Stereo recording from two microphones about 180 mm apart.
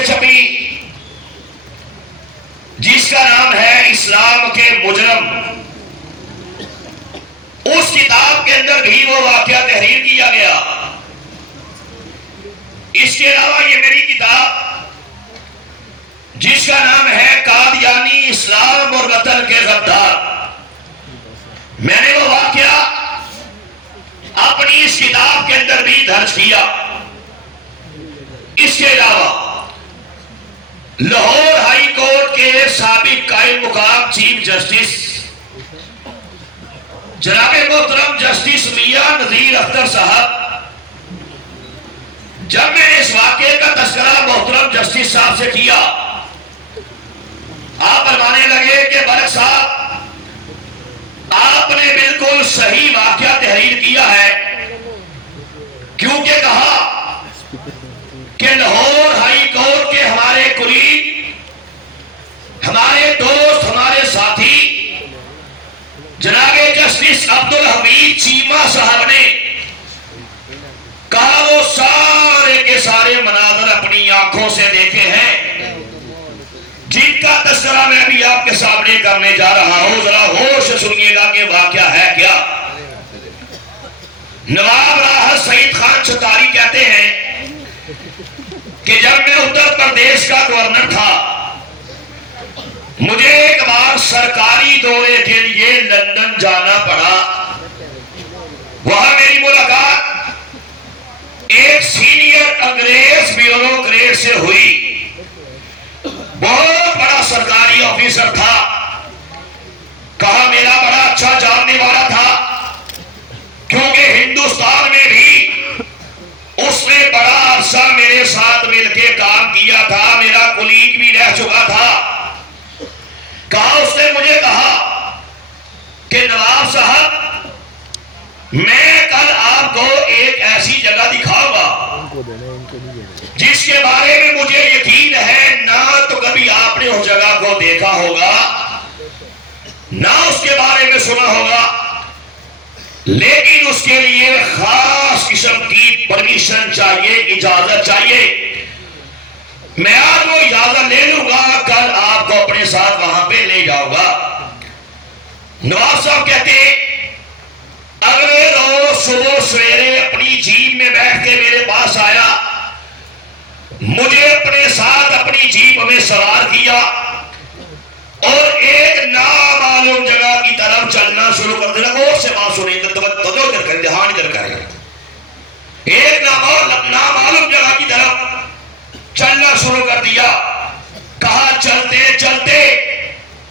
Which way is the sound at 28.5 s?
55° right (ahead or behind).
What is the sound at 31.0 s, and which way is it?
Speech, 55° right (ahead or behind).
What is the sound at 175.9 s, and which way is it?
A man's voice, 65° right (ahead or behind).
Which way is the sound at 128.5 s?
65° right (ahead or behind).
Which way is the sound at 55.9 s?
60° right (ahead or behind).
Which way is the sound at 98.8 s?
60° right (ahead or behind).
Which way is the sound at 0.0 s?
60° right (ahead or behind).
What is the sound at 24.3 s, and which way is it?
A man's voice, 55° right (ahead or behind).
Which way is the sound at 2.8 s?
55° right (ahead or behind).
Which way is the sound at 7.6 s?
55° right (ahead or behind).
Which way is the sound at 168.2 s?
60° right (ahead or behind).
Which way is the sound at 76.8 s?
60° right (ahead or behind).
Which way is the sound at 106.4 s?
65° right (ahead or behind).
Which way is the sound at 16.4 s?
55° right (ahead or behind).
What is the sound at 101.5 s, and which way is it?
A man's voice, 60° right (ahead or behind).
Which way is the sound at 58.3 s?
60° right (ahead or behind).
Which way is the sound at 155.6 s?
60° right (ahead or behind).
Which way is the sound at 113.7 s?
65° right (ahead or behind).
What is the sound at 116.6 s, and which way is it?
Speech, 60° right (ahead or behind).